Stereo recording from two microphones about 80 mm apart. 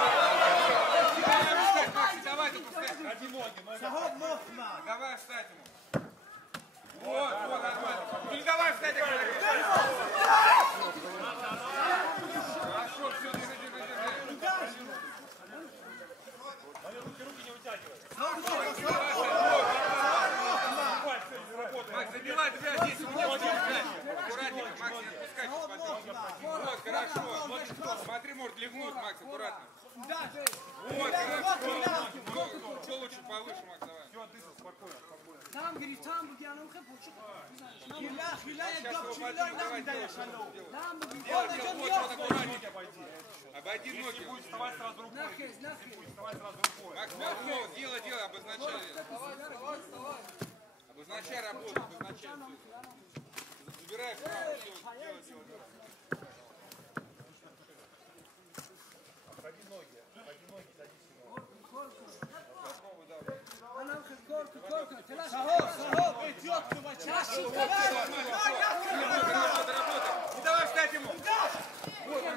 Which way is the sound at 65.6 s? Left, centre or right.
Left.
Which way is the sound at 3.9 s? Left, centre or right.
Left.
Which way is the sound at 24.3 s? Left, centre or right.
Centre.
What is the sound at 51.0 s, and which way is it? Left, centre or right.
Speech, centre.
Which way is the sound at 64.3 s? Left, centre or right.
Left.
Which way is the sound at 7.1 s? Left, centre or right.
Centre.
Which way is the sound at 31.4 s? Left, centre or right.
Left.